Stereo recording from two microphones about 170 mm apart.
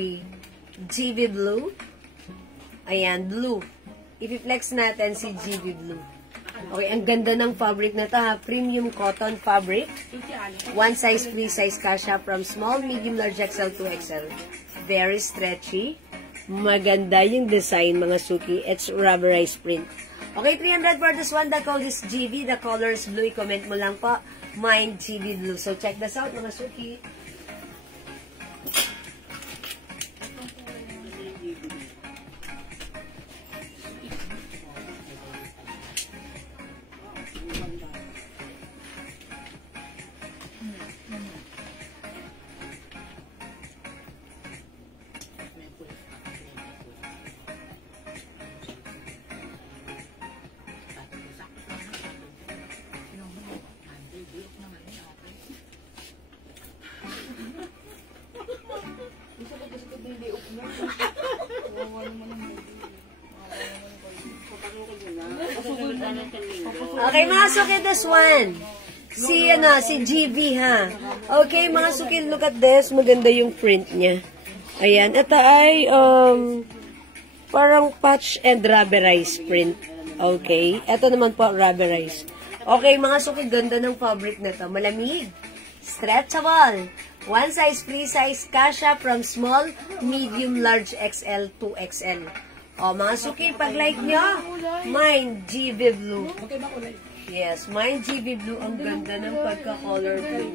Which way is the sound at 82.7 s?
10° right (ahead or behind).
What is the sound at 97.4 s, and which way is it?
Speech, 15° right (ahead or behind).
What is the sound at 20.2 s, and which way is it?
A man's voice, 20° right (ahead or behind).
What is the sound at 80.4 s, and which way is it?
A woman's voice, 35° right (ahead or behind).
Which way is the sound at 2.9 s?
15° right (ahead or behind).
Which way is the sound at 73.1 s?
35° right (ahead or behind).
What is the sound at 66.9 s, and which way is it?
A woman's voice, 10° right (ahead or behind).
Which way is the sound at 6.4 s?
20° right (ahead or behind).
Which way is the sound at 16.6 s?
35° right (ahead or behind).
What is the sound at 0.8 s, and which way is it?
A woman's voice, 15° right (ahead or behind).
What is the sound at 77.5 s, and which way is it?
Speech, 25° right (ahead or behind).